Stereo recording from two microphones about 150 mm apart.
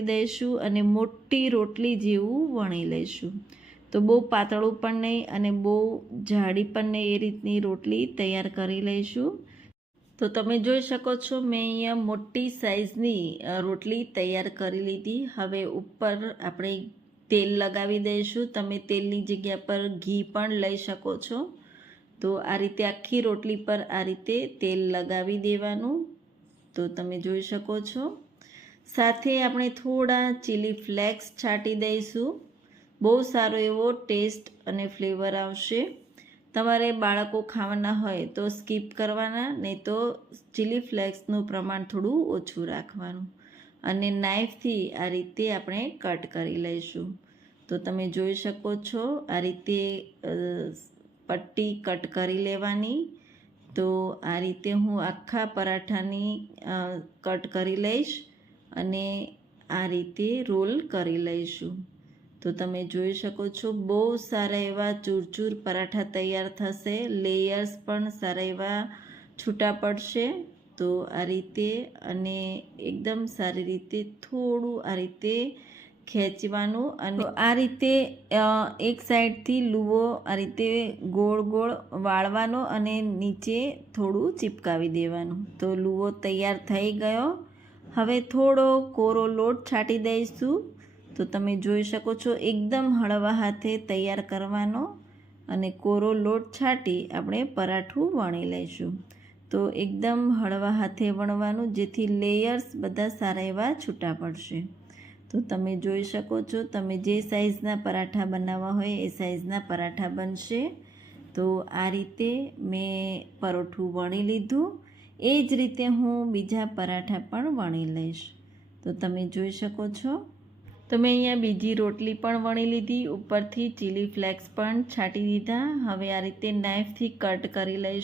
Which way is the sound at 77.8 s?
15° right (ahead or behind).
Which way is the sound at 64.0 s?
20° right (ahead or behind).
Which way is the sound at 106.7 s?
20° right (ahead or behind).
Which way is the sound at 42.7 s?
20° right (ahead or behind).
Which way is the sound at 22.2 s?
15° right (ahead or behind).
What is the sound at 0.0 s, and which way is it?
Speech, 5° right (ahead or behind).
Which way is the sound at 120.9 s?
15° right (ahead or behind).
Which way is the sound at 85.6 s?
15° right (ahead or behind).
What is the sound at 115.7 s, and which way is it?
Music, 25° right (ahead or behind).